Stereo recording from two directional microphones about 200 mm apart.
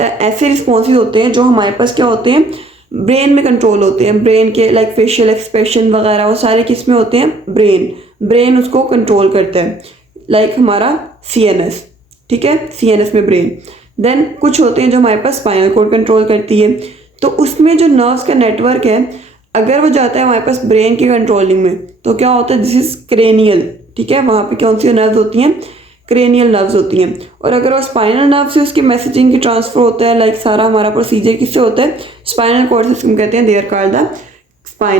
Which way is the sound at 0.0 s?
35° right (ahead or behind).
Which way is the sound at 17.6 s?
30° right (ahead or behind).